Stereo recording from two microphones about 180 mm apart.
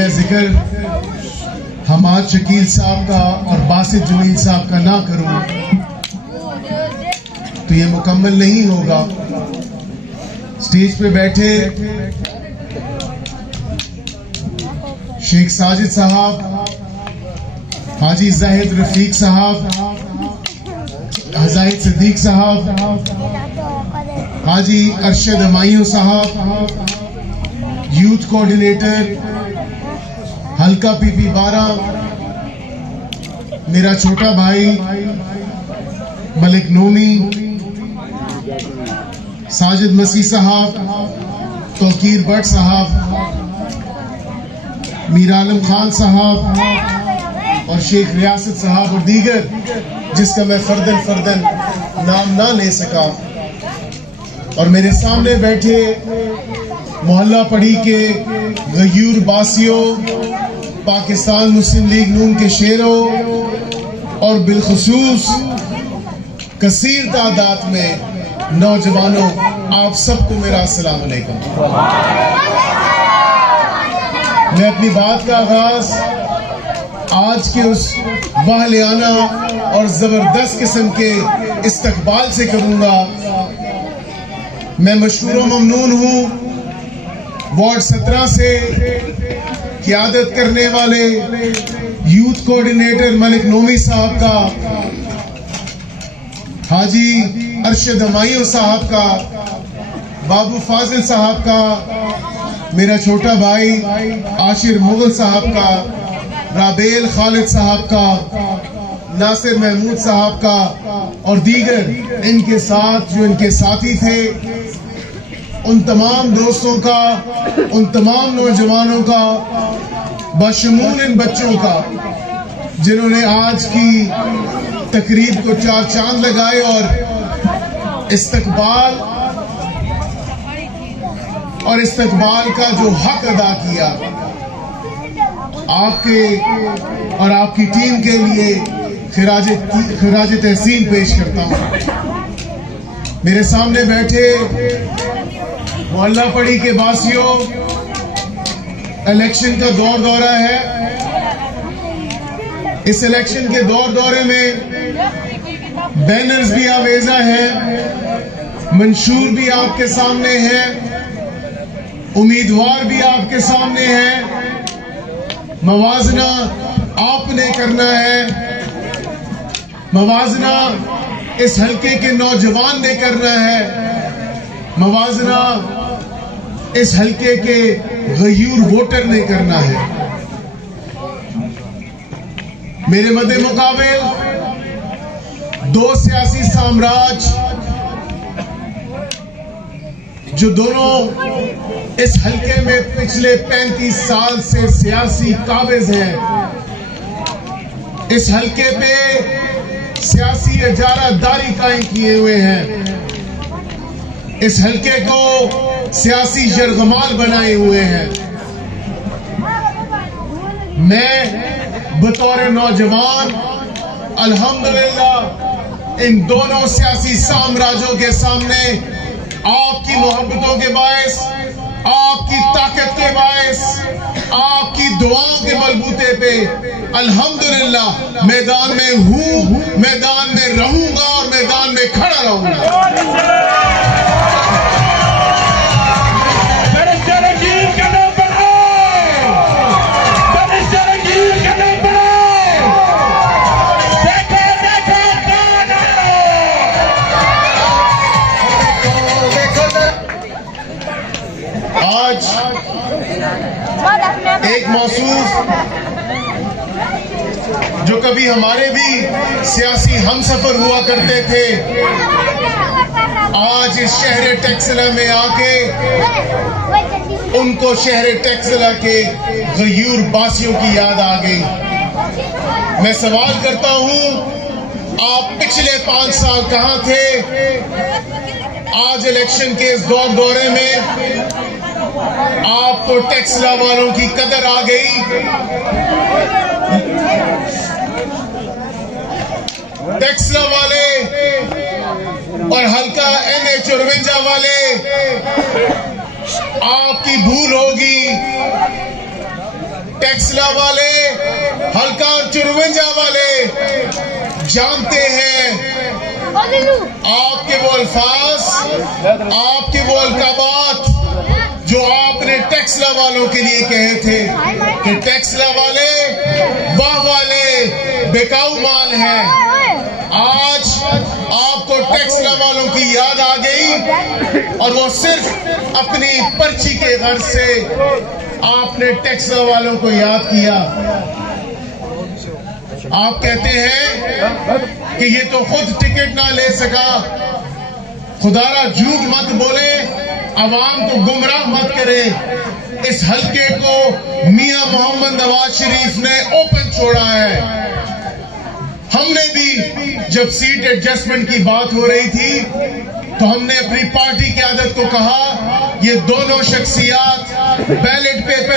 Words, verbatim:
जिक्र हमाद शकील साहब का और बासित जमील साहब का ना करूं तो ये मुकम्मल नहीं होगा। स्टेज पे बैठे शेख साजिद साहब, हाजी जाहिद रफीक साहब, जाहिद सिद्दीक साहब, हाजी अरशद हमायूं साहब, यूथ कोऑर्डिनेटर हल्का पीपी बारह, मेरा छोटा भाई मलिक नोमी, साजिद मसीह साहब, तौकीर भट्ट साहब, मीर आलम खान साहब और शेख रियासत साहब और दीगर जिसका मैं फर्दन फर्दन नाम ना ले सका, और मेरे सामने बैठे मोहल्ला पड़ी के गयूर बासियों, पाकिस्तान मुस्लिम लीग नून के शेरों और बिलखुसूस कसीर तादाद में नौजवानों, आप सबको मेरा अस्सलाम अलैकुम। मैं अपनी बात का आगाज आज के उस वाहलियाना और जबरदस्त किस्म के इस्तकबाल से करूंगा। मैं मशहूर व ममनून हूं वार्ड सत्रह से क़यादत करने वाले यूथ कोऑर्डिनेटर मलिक नोमी साहब का, हाजी अरशद हमायूं साहब का, बाबू फाजिल साहब का, मेरा छोटा भाई आशिर मुगल साहब का, राबेल खालिद साहब का, नासिर महमूद साहब का और दीगर इनके साथ जो इनके साथी थे, उन तमाम दोस्तों का, उन तमाम नौजवानों का, बशमूल इन बच्चों का जिन्होंने आज की तकरीब को चार चांद लगाए और इस्तकबाल और इस्तकबाल का जो हक अदा किया। आपके और आपकी टीम के लिए खिराज खिराज तहसीन पेश करता हूं। मेरे सामने बैठे मोहल्ला पड़ी के वासियों, इलेक्शन का दौर दौरा है। इस इलेक्शन के दौर दौरे में बैनर्स भी आवेजा है, मंशूर भी आपके सामने है, उम्मीदवार भी आपके सामने है। मवाजना आपने करना है, मवाजना इस हल्के के नौजवान ने करना है, मवाजना इस हल्के के गयूर वोटर ने करना है। मेरे मद्दे मुकाबिल दो सियासी साम्राज्य जो दोनों इस हलके में पिछले पैंतीस साल से सियासी काबिज हैं, इस हलके पे सियासी इजारादारी कायम किए हुए हैं, इस हलके को सियासी यरगमाल बनाए हुए हैं। मैं बतौर नौजवान अल्हम्दुलिल्लाह इन दोनों सियासी साम्राज्यों के सामने आपकी मोहब्बतों के बायस, आपकी ताकत के बायस, आपकी दुआओं के बलबूते पे अल्हम्दुलिल्लाह मैदान में हूँ, मैदान में रहूंगा और मैदान में खड़ा रहूंगा। एक मौसूफ जो कभी हमारे भी सियासी हमसफर हुआ करते थे, आज इस शहर टेक्सला में आके उनको शहर टेक्सला के गयूर बासियों की याद आ गई। मैं सवाल करता हूं, आप पिछले पांच साल कहां थे? आज इलेक्शन के इस दौर दौरे में आपको टेक्सला वालों की कदर आ गई। टेक्सला वाले और हल्का एन ए चौरवंजा वाले, आपकी भूल होगी। टेक्सला वाले, हल्का चौरवंजा वाले जानते हैं आपके वो अल्फाज, आपके वो अलकाबात जो आपने टेक्सला वालों के लिए कहे थे कि टेक्सला वाले वाह वाले बेकाऊ माल हैं। आज आपको टेक्सला वालों की याद आ गई और वो सिर्फ अपनी पर्ची के घर से आपने टेक्सला वालों को याद किया। आप कहते हैं कि ये तो खुद टिकट ना ले सका। खुदारा झूठ मत बोले, अवाम को गुमराह मत करे। इस हलके को मियां मोहम्मद नवाज शरीफ ने ओपन छोड़ा है। हमने भी जब सीट एडजस्टमेंट की बात हो रही थी तो हमने अपनी पार्टी की आदत को कहा, ये दोनों शख्सियात बैलेट पेपर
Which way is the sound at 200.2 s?
90° right.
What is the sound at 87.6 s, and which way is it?
A man's voice, 85° right.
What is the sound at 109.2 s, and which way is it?
A man's voice, 80° right.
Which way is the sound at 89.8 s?
85° right.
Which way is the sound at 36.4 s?
90° right.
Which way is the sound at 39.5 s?
90° right.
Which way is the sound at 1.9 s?
90° right.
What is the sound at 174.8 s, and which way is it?
A man's voice, 90° right.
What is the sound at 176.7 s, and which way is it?
A man's voice, 90° right.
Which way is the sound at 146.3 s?
80° right.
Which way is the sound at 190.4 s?
90° right.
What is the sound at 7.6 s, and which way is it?
Speech, 90° right.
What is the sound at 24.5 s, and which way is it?
A man's voice, 90° right.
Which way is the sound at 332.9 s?
75° right (ahead or behind).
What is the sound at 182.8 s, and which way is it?
A man's voice, 90° right.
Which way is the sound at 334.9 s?
85° right.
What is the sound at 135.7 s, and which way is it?
A man's voice, 90° right.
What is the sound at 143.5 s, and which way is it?
A man's voice, 80° right.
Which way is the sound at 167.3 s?
90° right.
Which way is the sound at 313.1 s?
90° right.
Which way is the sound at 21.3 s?
90° right.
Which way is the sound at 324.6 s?
80° right.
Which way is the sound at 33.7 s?
90° right.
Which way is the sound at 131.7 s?
90° right.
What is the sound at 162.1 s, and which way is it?
A man's voice, 90° right.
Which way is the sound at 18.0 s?
90° right.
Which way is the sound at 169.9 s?
90° right.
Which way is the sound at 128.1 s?
80° right.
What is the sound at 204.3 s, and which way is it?
A man's voice, 90° right.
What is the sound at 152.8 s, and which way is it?
A man's voice, 90° right.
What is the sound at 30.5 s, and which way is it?
A man's voice, 90° right.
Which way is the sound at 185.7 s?
90° right.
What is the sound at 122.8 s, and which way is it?
A man's voice, 80° right.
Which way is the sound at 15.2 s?
90° right.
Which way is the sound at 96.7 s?
85° right.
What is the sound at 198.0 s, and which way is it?
A man's voice, 90° right.